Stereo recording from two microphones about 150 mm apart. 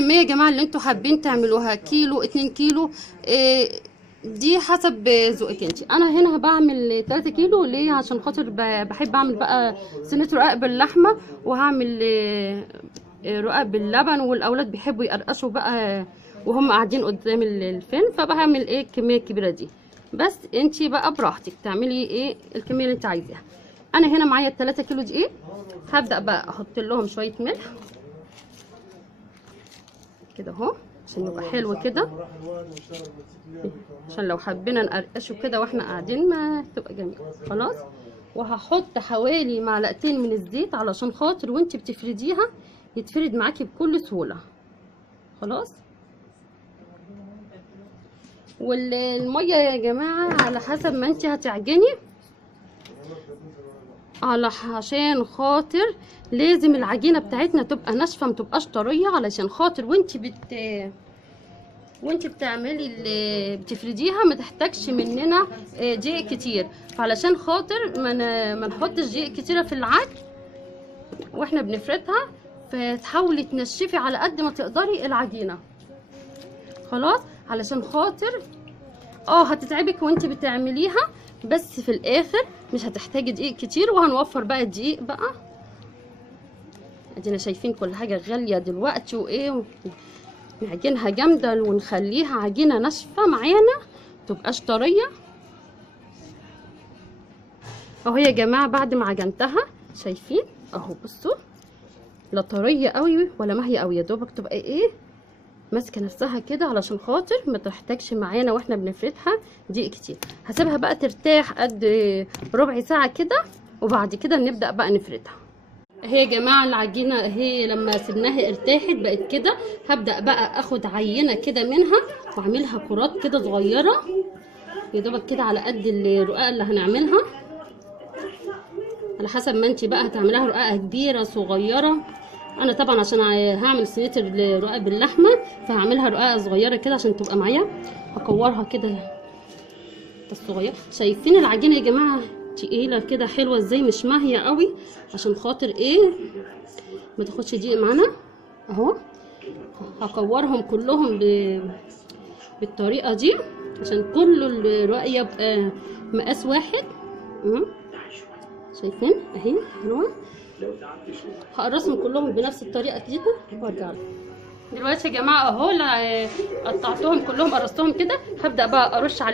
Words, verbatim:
يا جماعه اللي انتوا حابين تعملوها كيلو اتنين كيلو إيه دي حسب ذوقك انت. انا هنا بعمل تلاتة كيلو ليه؟ عشان خاطر بحب اعمل بقى صينيه رقاق باللحمه، وهعمل رقاق باللبن، والاولاد بيحبوا يقرقشوا بقى وهم قاعدين قدام الفيلم، فبعمل ايه الكميه الكبيره دي. بس انت بقى براحتك تعملي ايه الكميه اللي انت عايزاها. انا هنا معايا تلاتة كيلو دقيق، هبدا بقى احط لهم شويه ملح كده اهو عشان يبقى حلو كده، عشان لو حبينا نقرقشه كده واحنا قاعدين ما تبقى جميل. خلاص، وهحط حوالي معلقتين من الزيت علشان خاطر وانت بتفرديها يتفرد معاكي بكل سهوله. خلاص، والميه يا جماعه على حسب ما انت هتعجني، على عشان خاطر لازم العجينه بتاعتنا تبقى ناشفه ما تبقاش طريه، علشان خاطر وانت بت وانت بتعملي اللي بتفرديها ما تحتاجش مننا دقيق كتير، فعلشان خاطر ما ما نحطش دقيق كتيره في العجن واحنا بنفردها، فتحاولي تنشفي على قد ما تقدري العجينه. خلاص، علشان خاطر اه هتتعبك وانت بتعمليها، بس في الاخر مش هتحتاجي دقيق كتير، وهنوفر بقى الدقيق بقى. ادينا شايفين كل حاجه غاليه دلوقتي، وايه نعجنها جامده ونخليها عجينه ناشفه معانا متبقاش طريه اهو يا جماعه. بعد ما عجنتها شايفين اهو، بصوا لا طريه قوي ولا مهيه قوي، يا دوبك تبقى ايه ماسكه نفسها كده، علشان خاطر ما تحتاجش معانا واحنا بنفردها دقيق كتير. هسيبها بقى ترتاح قد ربع ساعه كده، وبعد كده نبدا بقى نفردها. اهي يا جماعه العجينه اهي لما سيبناها ارتاحت بقت كده، هبدا بقى اخد عينه كده منها واعملها كرات كده صغيره يا دوبك كده على قد الرقاق اللي هنعملها، على حسب ما انت بقى هتعملها رقاقه كبيره صغيره. انا طبعا عشان هعمل صينيه الرقاق باللحمه فهعملها رقاقه صغيره كده عشان تبقى معايا، هكورها كده الصغير. شايفين العجينه يا جماعه تقيله كده حلوه ازاي، مش ماهيه قوي، عشان خاطر ايه ما تاخدش دقيق معانا اهو. هكورهم كلهم ب... بالطريقه دي عشان كل الرقاق يبقى مقاس واحد اهو. شايفين اهي حلوه، هقرصهم كلهم بنفس الطريقه كده وارجع لكم دلوقتي يا جماعه اهو. قطعتهم كلهم قرصتهم كده، هبدا بقى ارش عليهم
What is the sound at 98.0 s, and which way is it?
A woman's voice, 10° right (ahead or behind).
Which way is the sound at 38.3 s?
35° right (ahead or behind).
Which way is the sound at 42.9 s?
30° right (ahead or behind).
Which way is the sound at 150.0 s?
40° right (ahead or behind).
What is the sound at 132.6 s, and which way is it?
Speech, 55° right (ahead or behind).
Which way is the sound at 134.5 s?
55° right (ahead or behind).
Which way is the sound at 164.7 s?
25° right (ahead or behind).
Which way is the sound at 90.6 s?
Centre (ahead or behind).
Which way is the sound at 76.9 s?
15° right (ahead or behind).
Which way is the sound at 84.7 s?
5° right (ahead or behind).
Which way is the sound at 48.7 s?
25° right (ahead or behind).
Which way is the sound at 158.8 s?
35° right (ahead or behind).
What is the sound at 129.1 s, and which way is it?
A woman's voice, 40° right (ahead or behind).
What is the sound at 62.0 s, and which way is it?
Speech, 15° right (ahead or behind).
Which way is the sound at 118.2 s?
35° right (ahead or behind).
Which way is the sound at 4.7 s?
25° right (ahead or behind).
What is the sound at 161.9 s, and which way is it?
A woman's voice, 55° right (ahead or behind).